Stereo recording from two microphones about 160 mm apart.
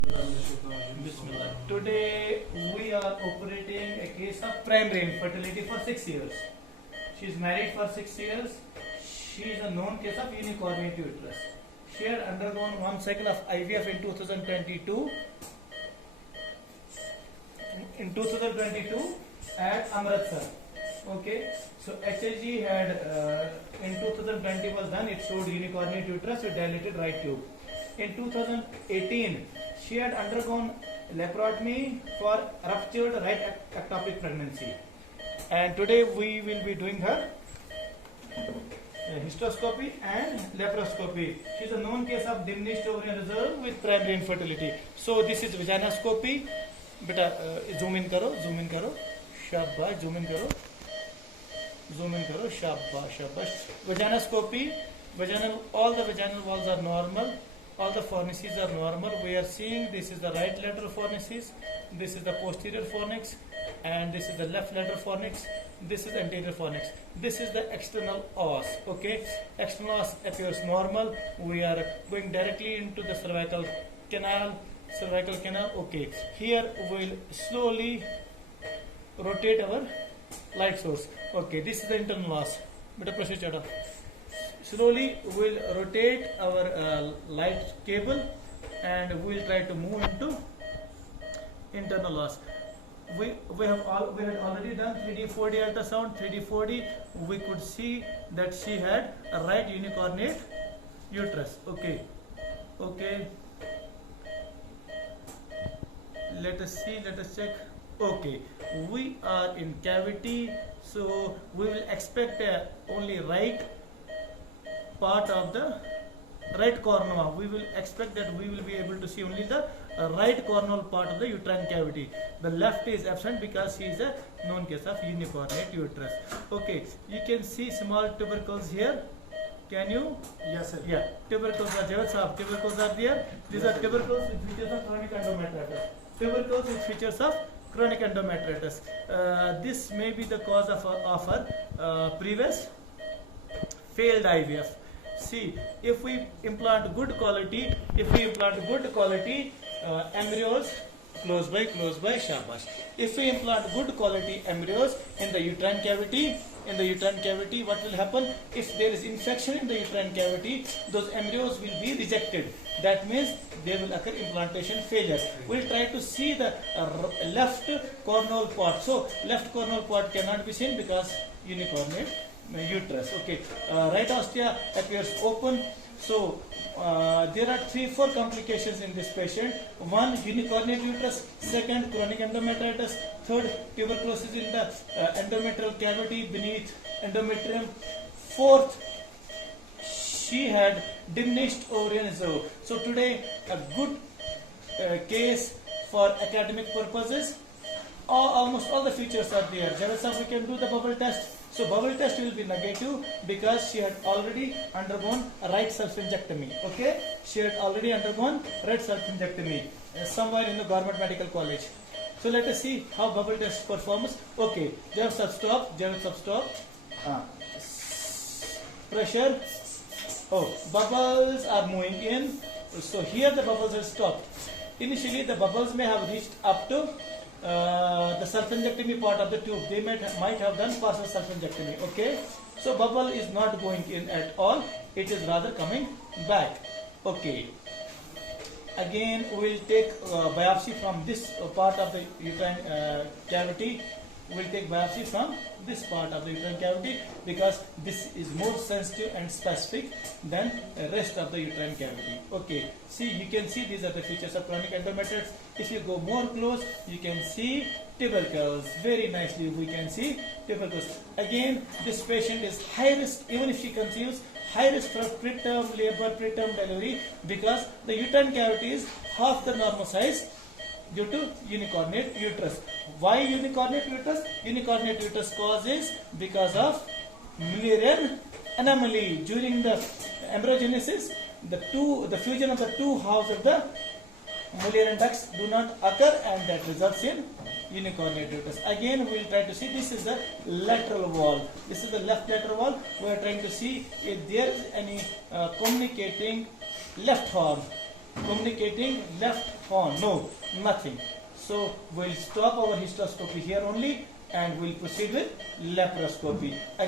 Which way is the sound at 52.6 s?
50° right (ahead or behind).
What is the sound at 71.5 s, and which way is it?
Speech, 60° right (ahead or behind).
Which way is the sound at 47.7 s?
50° right (ahead or behind).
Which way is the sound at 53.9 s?
60° right (ahead or behind).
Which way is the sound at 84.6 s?
75° right (ahead or behind).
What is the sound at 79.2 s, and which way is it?
Speech, 55° right (ahead or behind).